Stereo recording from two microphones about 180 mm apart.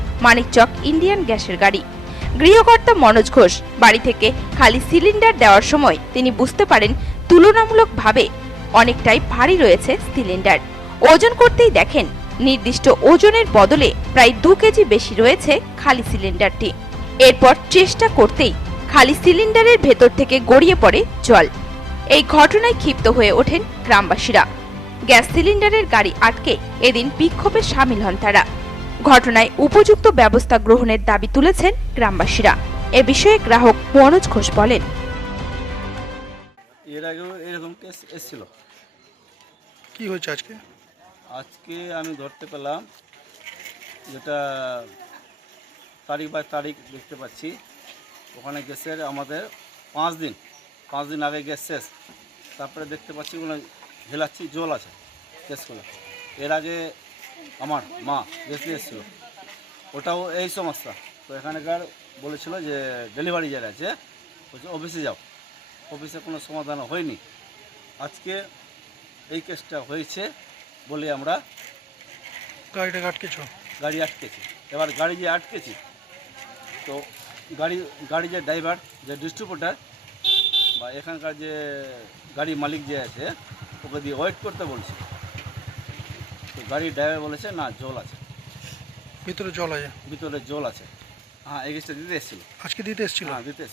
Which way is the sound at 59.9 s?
30° left (ahead or behind).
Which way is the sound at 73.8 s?
35° left (ahead or behind).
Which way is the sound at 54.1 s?
30° left (ahead or behind).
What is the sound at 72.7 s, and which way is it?
Speech, 5° left (ahead or behind).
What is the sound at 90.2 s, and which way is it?
Speech, 30° left (ahead or behind).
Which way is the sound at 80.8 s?
30° left (ahead or behind).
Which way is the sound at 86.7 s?
30° left (ahead or behind).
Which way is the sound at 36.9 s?
25° left (ahead or behind).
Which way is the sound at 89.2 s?
10° left (ahead or behind).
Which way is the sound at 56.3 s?
30° left (ahead or behind).